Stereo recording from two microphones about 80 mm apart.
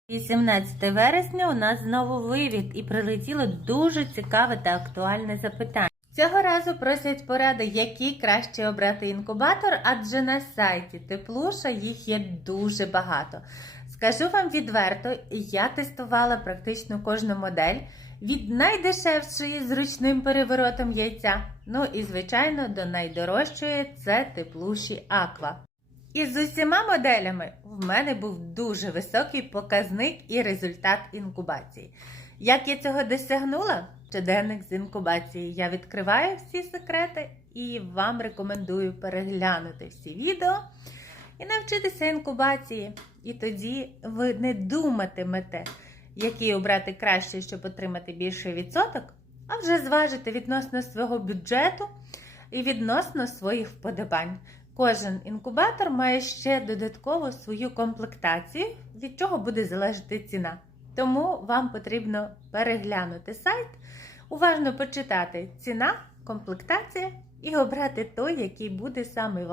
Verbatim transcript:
вісімнадцяте вересня у нас знову вивід і прилетіло дуже цікаве та актуальне запитання. Цього разу просять поради, який краще обрати інкубатор, адже на сайті Теплуша їх є дуже багато. Скажу вам відверто, я тестувала практично кожну модель, від найдешевшої з ручним переворотом яйця, ну і звичайно до найдорожчої – це Теплуші Аква. І з усіма моделями в мене був дуже високий показник і результат інкубації. Як я цього досягнула? Щоденник з інкубації. Я відкриваю всі секрети і вам рекомендую переглянути всі відео і навчитися інкубації. І тоді ви не думатимете, який обрати краще, щоб отримати більший відсоток, а вже зважите відносно свого бюджету і відносно своїх вподобань. Кожен інкубатор має ще додатково свою комплектацію, від чого буде залежати ціна. Тому вам потрібно переглянути сайт, уважно почитати ціна, комплектація і обрати той, який буде саме вам.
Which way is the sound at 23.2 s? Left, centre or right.
Left.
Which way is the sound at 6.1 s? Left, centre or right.
Left.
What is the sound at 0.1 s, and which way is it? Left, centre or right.
A woman's voice, right.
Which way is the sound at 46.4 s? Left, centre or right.
Left.